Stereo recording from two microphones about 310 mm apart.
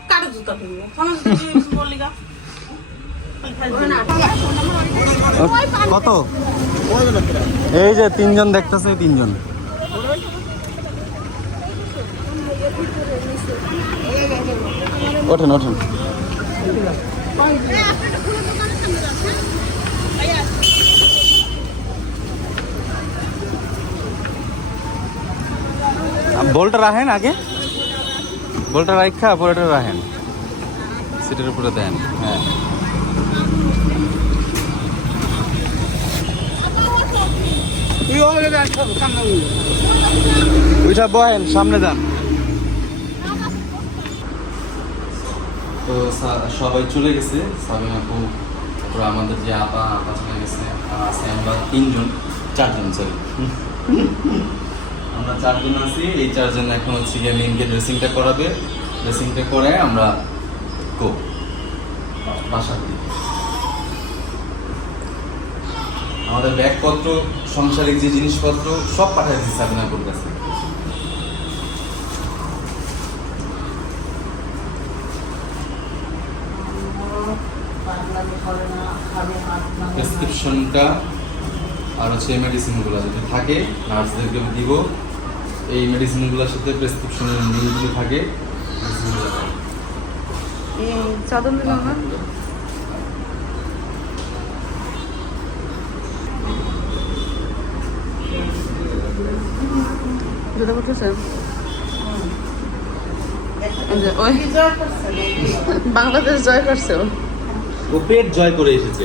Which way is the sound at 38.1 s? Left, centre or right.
Right.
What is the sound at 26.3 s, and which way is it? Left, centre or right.
Speech, centre.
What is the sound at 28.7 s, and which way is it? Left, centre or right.
Speech, centre.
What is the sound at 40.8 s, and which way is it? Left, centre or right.
Speech, centre.